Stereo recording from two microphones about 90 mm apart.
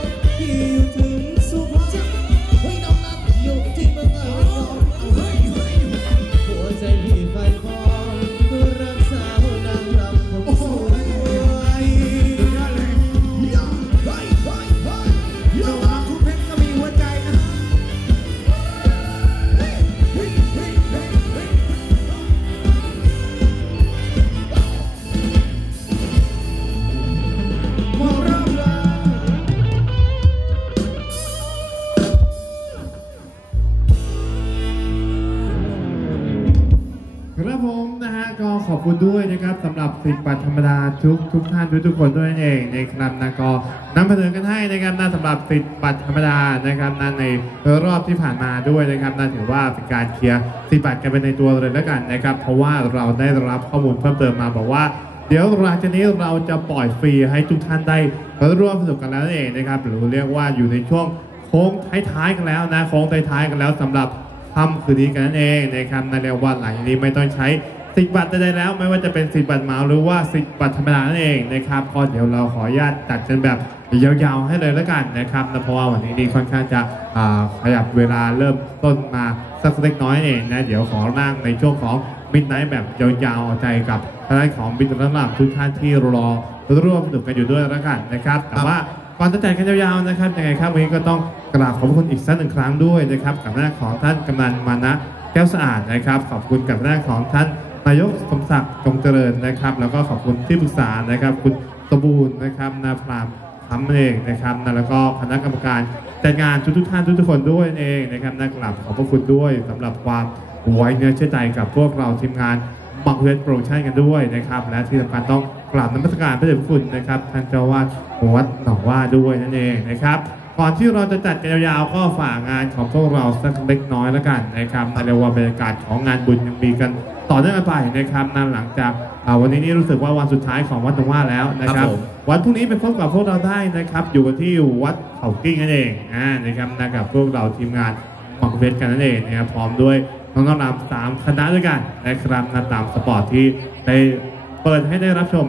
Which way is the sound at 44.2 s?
Centre (ahead or behind).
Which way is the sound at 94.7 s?
5° left (ahead or behind).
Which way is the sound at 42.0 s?
20° left (ahead or behind).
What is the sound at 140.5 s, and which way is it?
A man's voice, 20° left (ahead or behind).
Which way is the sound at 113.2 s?
15° left (ahead or behind).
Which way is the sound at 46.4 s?
20° left (ahead or behind).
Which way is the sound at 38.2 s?
25° left (ahead or behind).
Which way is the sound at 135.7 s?
5° left (ahead or behind).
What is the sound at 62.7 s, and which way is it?
A man's voice, 15° left (ahead or behind).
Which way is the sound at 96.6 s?
15° left (ahead or behind).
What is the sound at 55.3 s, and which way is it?
A man's voice, centre (ahead or behind).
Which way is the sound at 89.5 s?
15° left (ahead or behind).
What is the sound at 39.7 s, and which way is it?
A man's voice, 15° left (ahead or behind).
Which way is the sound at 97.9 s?
Centre (ahead or behind).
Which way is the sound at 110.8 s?
20° left (ahead or behind).